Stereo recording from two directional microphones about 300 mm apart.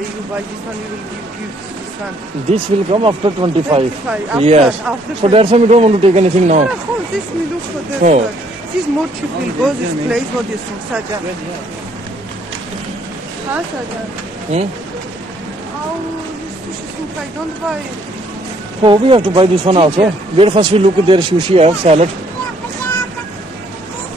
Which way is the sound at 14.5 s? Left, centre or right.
Right.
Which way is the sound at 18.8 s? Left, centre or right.
Centre.